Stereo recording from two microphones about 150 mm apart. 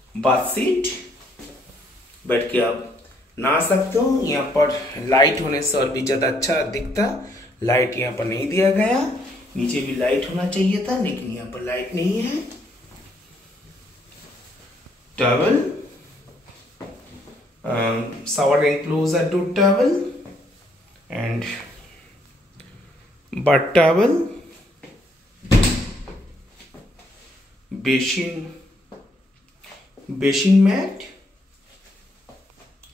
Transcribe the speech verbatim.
बस सीट बैठ के आप नहा सकते हो। यहाँ पर लाइट होने से और भी ज्यादा अच्छा दिखता। लाइट यहाँ पर नहीं दिया गया, नीचे भी लाइट होना चाहिए था लेकिन यहाँ पर लाइट नहीं है। Towel, shower enclosure to towel and bath towel, basin basin mat,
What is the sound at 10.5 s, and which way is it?
Speech, 10° left (ahead or behind).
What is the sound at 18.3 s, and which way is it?
Speech, centre (ahead or behind).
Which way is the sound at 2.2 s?
10° left (ahead or behind).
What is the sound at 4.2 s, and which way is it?
Speech, 25° left (ahead or behind).